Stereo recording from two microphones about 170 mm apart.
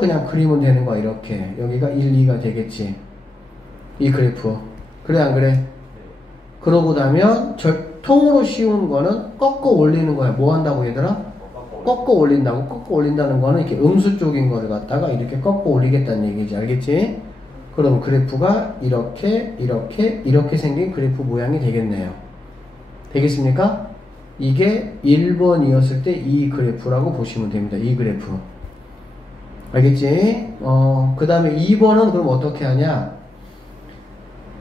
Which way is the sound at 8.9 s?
30° left (ahead or behind).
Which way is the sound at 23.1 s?
30° left (ahead or behind).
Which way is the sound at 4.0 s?
30° left (ahead or behind).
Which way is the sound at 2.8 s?
25° left (ahead or behind).